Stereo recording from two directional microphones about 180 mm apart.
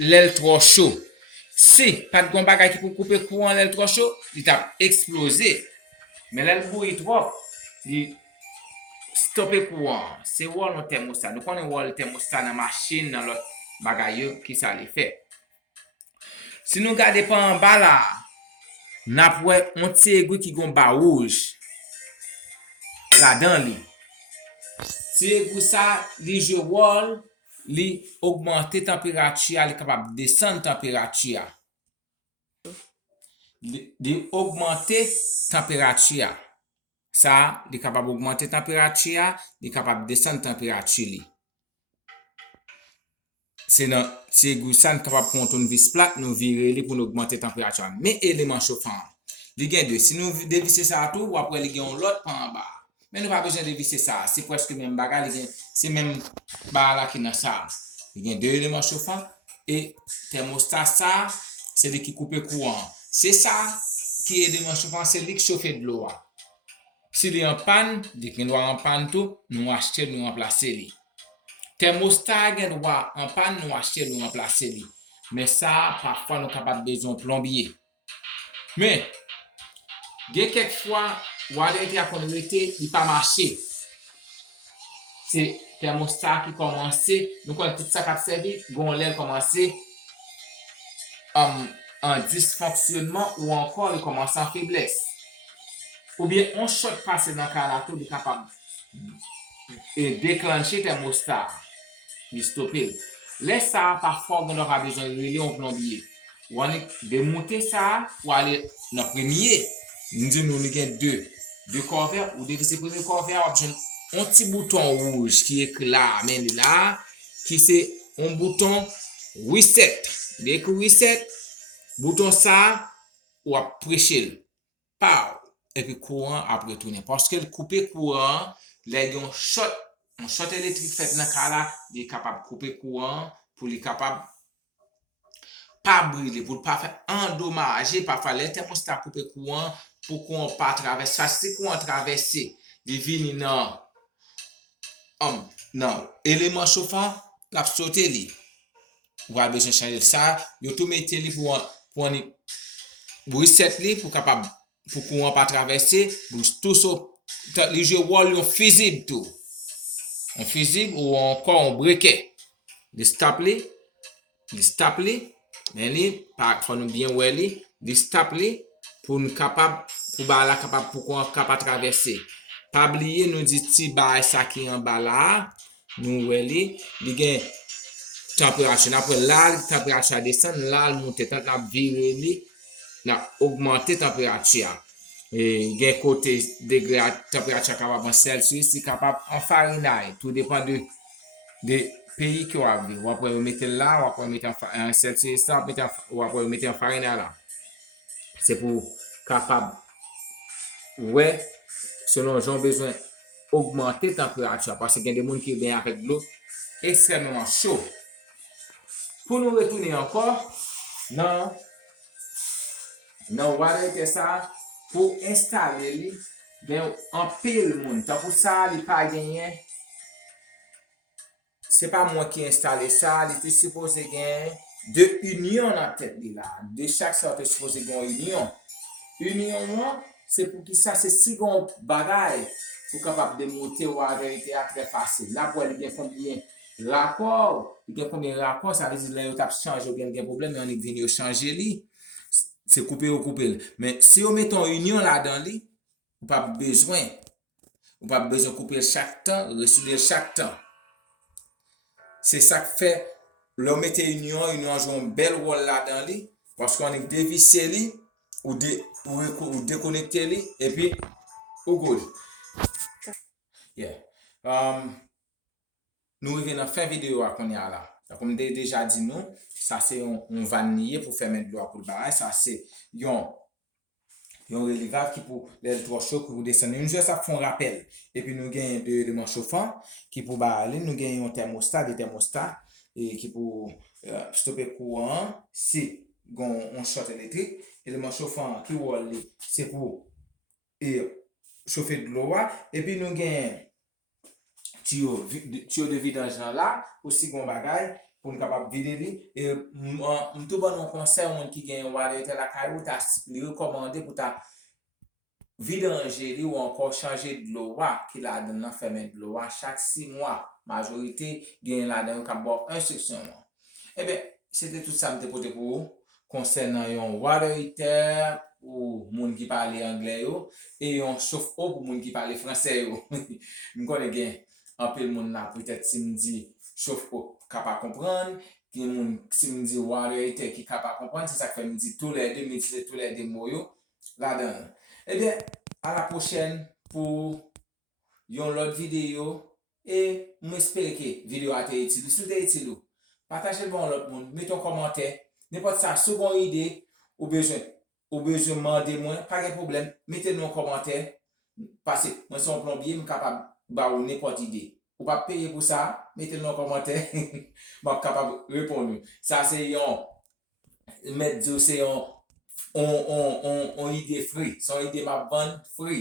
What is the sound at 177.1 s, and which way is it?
Speech, 65° left (ahead or behind).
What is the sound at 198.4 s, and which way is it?
Speech, 60° left (ahead or behind).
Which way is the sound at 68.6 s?
75° left (ahead or behind).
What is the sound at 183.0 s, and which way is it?
Speech, 60° left (ahead or behind).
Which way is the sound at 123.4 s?
65° left (ahead or behind).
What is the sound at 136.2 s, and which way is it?
Speech, 25° left (ahead or behind).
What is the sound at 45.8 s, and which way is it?
Speech, 50° left (ahead or behind).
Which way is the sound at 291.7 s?
60° left (ahead or behind).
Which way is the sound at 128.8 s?
20° left (ahead or behind).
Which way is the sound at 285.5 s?
55° left (ahead or behind).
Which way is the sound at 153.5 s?
70° left (ahead or behind).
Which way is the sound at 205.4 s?
45° left (ahead or behind).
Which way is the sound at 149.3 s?
60° left (ahead or behind).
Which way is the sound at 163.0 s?
55° left (ahead or behind).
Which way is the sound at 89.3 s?
25° left (ahead or behind).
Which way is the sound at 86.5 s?
30° left (ahead or behind).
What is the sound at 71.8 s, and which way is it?
Speech, 85° left.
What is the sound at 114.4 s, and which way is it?
Speech, 60° left (ahead or behind).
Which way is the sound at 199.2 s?
35° left (ahead or behind).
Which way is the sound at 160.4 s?
70° left (ahead or behind).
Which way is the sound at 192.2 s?
65° left (ahead or behind).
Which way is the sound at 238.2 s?
30° left (ahead or behind).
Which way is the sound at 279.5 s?
40° left (ahead or behind).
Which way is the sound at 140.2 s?
20° left (ahead or behind).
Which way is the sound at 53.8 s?
65° left (ahead or behind).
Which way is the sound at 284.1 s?
45° left (ahead or behind).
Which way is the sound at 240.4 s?
65° left (ahead or behind).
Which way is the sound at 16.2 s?
90° left.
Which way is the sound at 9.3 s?
55° left (ahead or behind).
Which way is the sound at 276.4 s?
65° left (ahead or behind).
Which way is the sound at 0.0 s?
90° left.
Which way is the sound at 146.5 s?
45° left (ahead or behind).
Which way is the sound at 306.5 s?
10° left (ahead or behind).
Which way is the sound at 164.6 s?
50° left (ahead or behind).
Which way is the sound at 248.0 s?
65° left (ahead or behind).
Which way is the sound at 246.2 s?
65° left (ahead or behind).